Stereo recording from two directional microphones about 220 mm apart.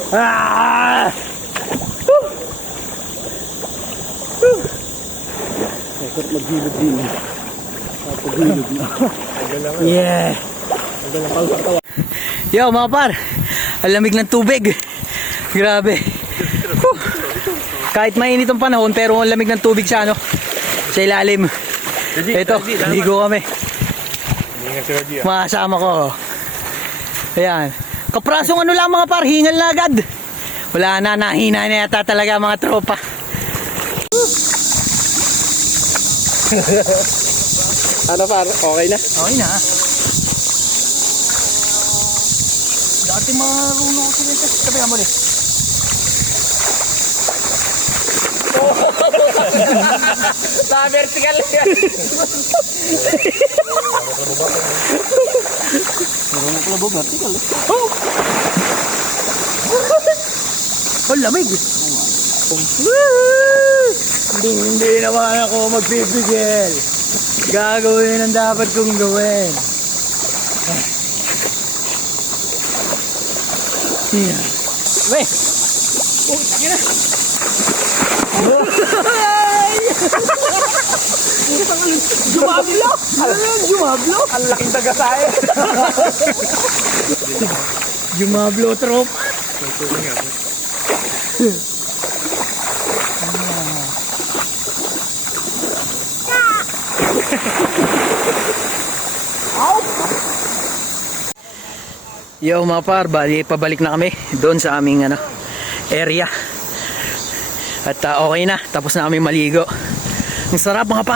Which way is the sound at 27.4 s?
10° right (ahead or behind).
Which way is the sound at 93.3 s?
15° left (ahead or behind).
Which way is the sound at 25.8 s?
15° right (ahead or behind).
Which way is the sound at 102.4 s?
5° right (ahead or behind).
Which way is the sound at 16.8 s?
5° right (ahead or behind).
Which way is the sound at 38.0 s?
25° left (ahead or behind).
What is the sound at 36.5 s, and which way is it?
Speech, 45° left (ahead or behind).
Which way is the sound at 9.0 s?
5° left (ahead or behind).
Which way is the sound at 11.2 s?
20° left (ahead or behind).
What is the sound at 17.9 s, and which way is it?
Speech, centre (ahead or behind).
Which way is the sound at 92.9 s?
Centre (ahead or behind).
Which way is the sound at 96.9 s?
5° left (ahead or behind).